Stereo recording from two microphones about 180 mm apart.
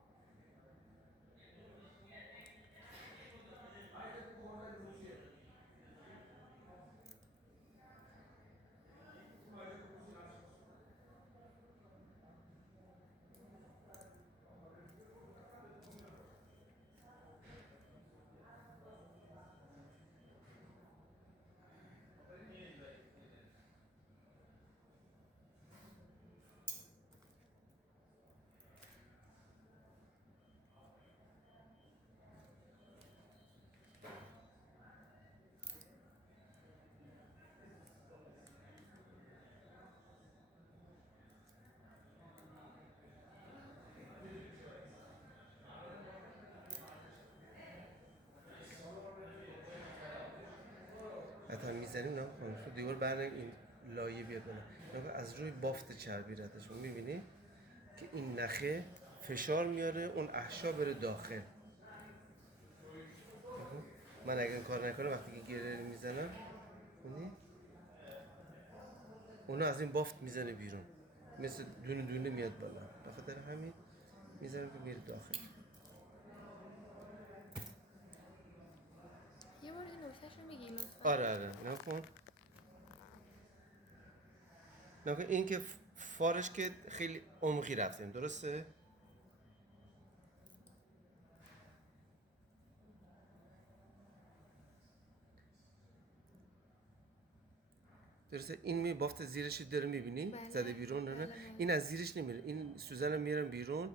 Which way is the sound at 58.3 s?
60° right (ahead or behind).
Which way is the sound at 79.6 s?
25° left (ahead or behind).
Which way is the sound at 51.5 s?
55° right (ahead or behind).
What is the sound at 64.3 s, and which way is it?
Speech, 55° right (ahead or behind).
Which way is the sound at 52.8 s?
60° right (ahead or behind).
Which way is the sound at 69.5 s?
60° right (ahead or behind).